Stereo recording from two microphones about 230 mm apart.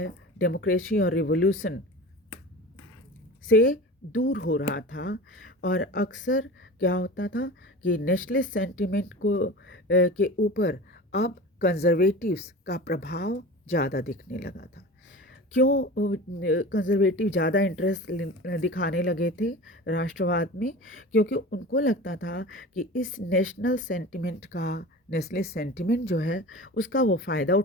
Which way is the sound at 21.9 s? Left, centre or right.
Left.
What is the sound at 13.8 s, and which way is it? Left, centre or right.
Speech, left.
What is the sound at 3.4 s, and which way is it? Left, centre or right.
A woman's voice, left.